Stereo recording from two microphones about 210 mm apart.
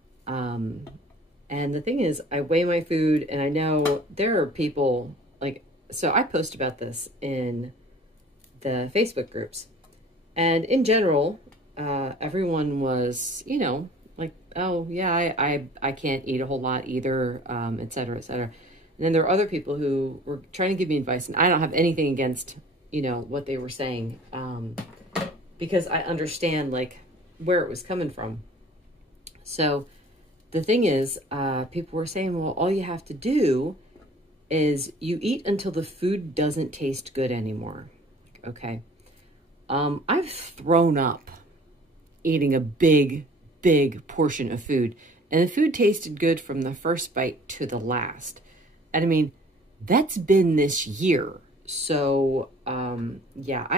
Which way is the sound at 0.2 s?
30° right (ahead or behind).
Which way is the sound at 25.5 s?
25° right (ahead or behind).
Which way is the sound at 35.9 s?
30° right (ahead or behind).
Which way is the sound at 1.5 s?
35° right (ahead or behind).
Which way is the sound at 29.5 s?
30° right (ahead or behind).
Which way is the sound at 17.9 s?
35° right (ahead or behind).